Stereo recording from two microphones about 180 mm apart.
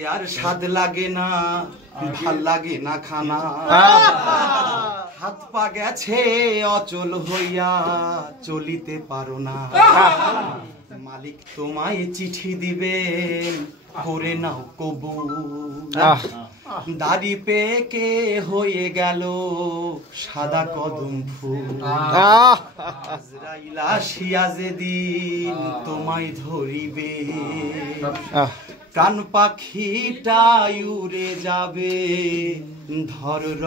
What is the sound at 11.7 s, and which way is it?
A man's voice, 20° right (ahead or behind).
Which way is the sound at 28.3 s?
20° right (ahead or behind).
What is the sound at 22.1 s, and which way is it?
Speech, 20° right (ahead or behind).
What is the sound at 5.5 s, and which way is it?
Speech, 15° right (ahead or behind).